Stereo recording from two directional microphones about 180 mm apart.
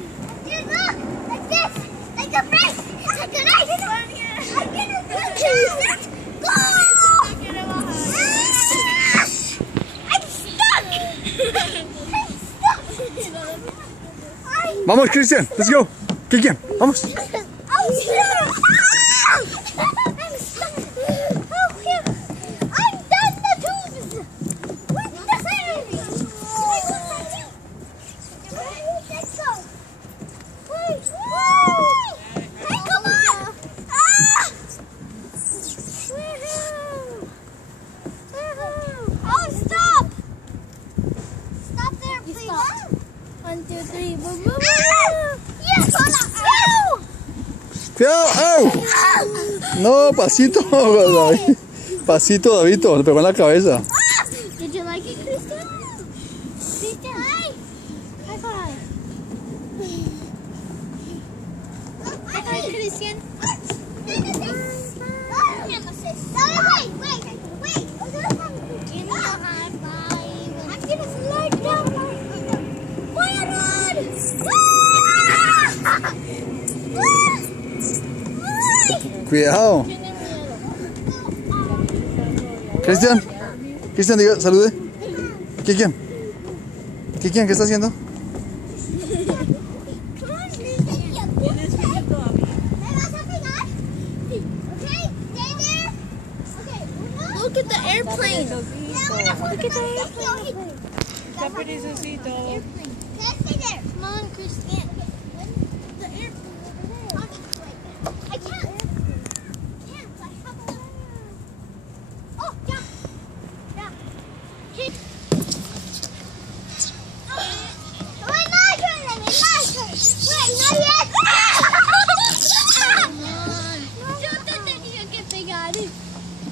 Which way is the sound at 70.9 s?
10° left (ahead or behind).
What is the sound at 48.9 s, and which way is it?
A child's voice, 35° left (ahead or behind).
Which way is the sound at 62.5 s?
40° left (ahead or behind).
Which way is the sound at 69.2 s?
30° left (ahead or behind).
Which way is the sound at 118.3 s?
5° right (ahead or behind).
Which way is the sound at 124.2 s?
15° right (ahead or behind).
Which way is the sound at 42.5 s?
35° left (ahead or behind).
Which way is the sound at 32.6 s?
10° left (ahead or behind).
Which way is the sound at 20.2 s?
10° left (ahead or behind).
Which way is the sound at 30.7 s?
15° left (ahead or behind).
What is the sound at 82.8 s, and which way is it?
Speech, 10° left (ahead or behind).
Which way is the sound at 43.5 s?
15° left (ahead or behind).